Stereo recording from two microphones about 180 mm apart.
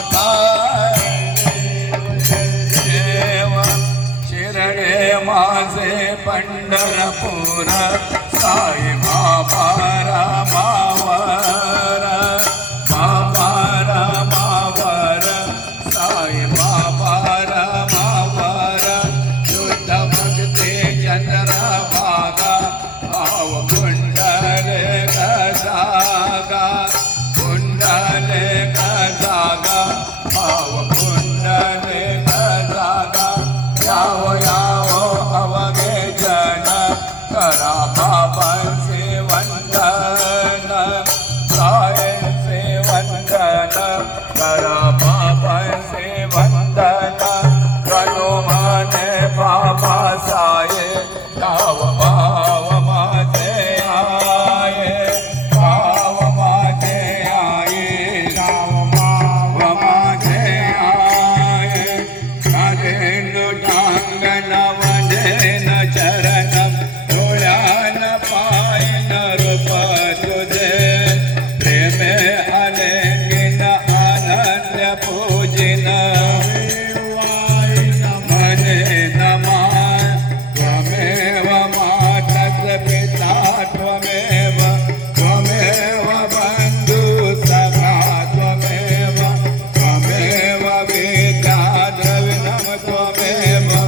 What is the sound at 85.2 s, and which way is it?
Music, 55° right (ahead or behind).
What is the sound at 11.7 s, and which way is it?
Music, 35° right (ahead or behind).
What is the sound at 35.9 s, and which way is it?
Music, 30° right (ahead or behind).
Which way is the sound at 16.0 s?
40° right (ahead or behind).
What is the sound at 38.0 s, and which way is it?
Music, 30° right (ahead or behind).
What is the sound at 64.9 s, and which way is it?
Jingle bell, 55° right (ahead or behind).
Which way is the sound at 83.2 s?
60° right (ahead or behind).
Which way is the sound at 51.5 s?
25° right (ahead or behind).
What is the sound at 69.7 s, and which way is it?
Music, 90° right.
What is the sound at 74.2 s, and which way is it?
Music, 65° right (ahead or behind).